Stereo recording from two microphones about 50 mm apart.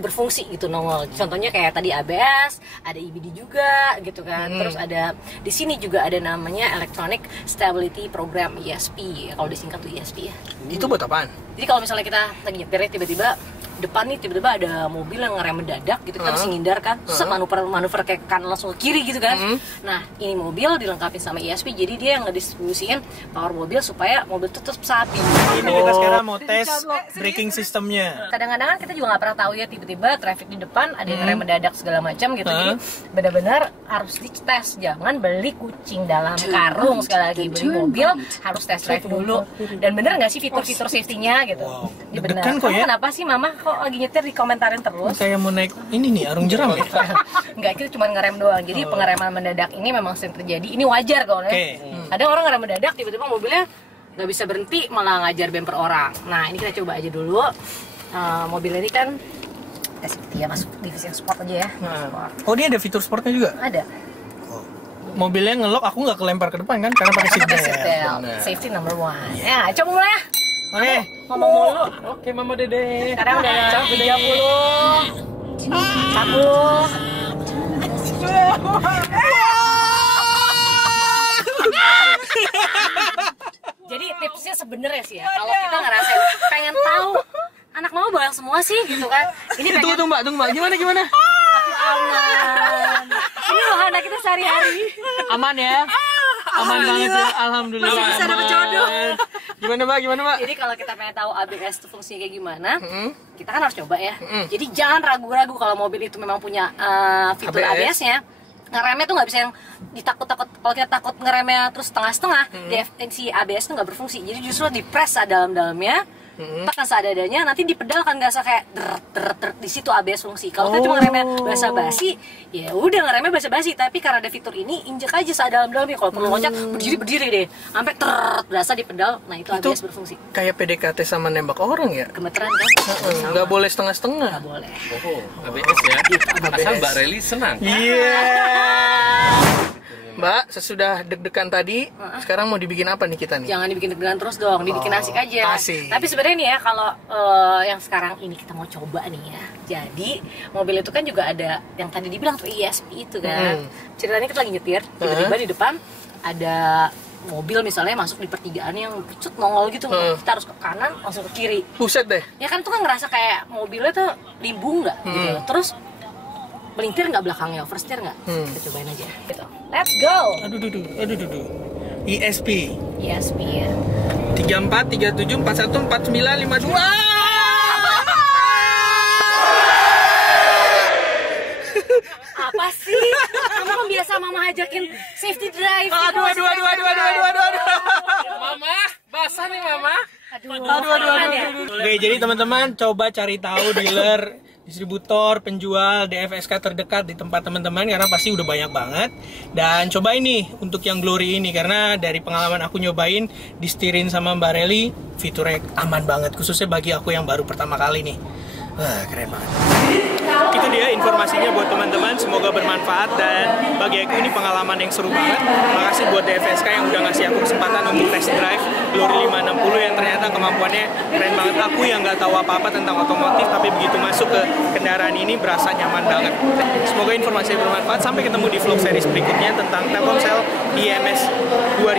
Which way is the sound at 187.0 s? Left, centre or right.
Right.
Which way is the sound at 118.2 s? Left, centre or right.
Centre.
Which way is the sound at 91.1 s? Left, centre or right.
Centre.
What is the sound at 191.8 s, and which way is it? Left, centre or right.
Speech, centre.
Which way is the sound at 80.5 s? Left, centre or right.
Centre.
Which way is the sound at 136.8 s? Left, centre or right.
Left.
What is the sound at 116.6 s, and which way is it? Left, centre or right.
A woman's voice, centre.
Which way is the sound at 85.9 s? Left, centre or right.
Right.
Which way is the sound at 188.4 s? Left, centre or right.
Left.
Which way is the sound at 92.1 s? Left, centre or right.
Right.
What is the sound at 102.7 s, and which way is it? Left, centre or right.
Speech, right.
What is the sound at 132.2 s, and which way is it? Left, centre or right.
Speech, centre.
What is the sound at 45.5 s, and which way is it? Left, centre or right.
Speech, centre.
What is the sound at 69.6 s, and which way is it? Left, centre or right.
Speech, right.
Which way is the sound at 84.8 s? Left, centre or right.
Centre.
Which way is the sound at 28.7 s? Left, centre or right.
Centre.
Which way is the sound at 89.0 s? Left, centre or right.
Centre.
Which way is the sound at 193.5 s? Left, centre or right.
Right.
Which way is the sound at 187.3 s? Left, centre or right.
Right.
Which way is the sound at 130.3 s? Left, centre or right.
Right.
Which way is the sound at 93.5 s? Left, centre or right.
Right.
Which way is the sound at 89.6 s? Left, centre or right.
Right.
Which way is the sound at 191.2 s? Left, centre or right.
Right.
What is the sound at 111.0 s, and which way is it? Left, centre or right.
Speech, centre.